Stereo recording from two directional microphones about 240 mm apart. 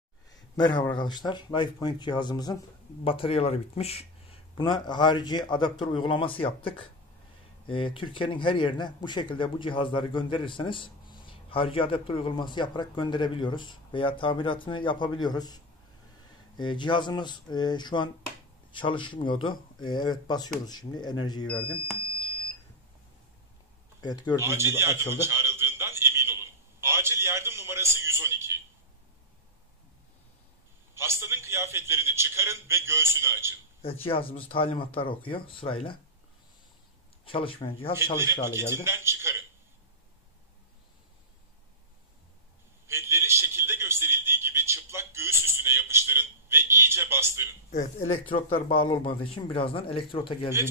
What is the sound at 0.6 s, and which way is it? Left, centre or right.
Speech, centre.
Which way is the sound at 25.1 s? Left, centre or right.
Centre.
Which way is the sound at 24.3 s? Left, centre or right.
Centre.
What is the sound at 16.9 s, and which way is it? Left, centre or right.
Speech, centre.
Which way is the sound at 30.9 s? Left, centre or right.
Centre.